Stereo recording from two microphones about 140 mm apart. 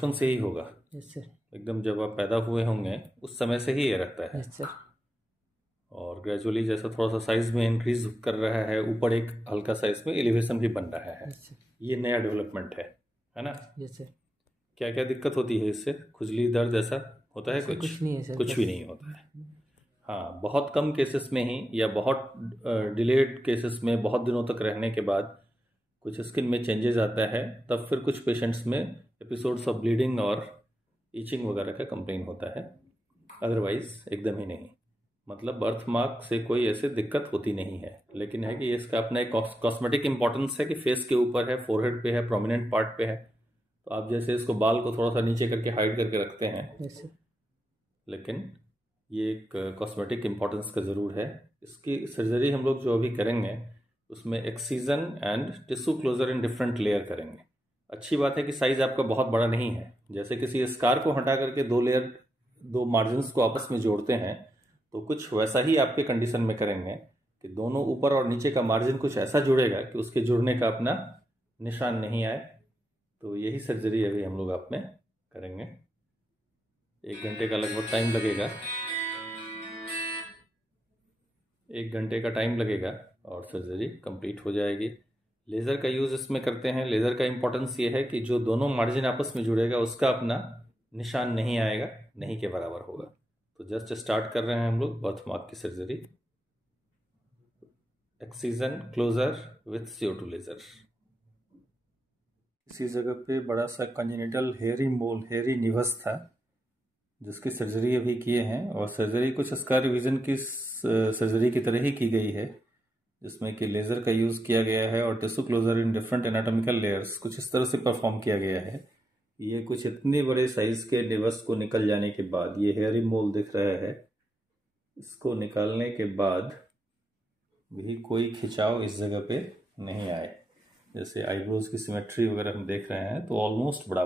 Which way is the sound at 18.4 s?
Centre (ahead or behind).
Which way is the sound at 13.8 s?
25° right (ahead or behind).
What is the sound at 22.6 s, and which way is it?
Speech, 10° right (ahead or behind).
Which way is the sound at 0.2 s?
10° right (ahead or behind).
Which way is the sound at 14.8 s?
Centre (ahead or behind).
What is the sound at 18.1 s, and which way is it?
Speech, 20° right (ahead or behind).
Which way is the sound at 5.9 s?
Centre (ahead or behind).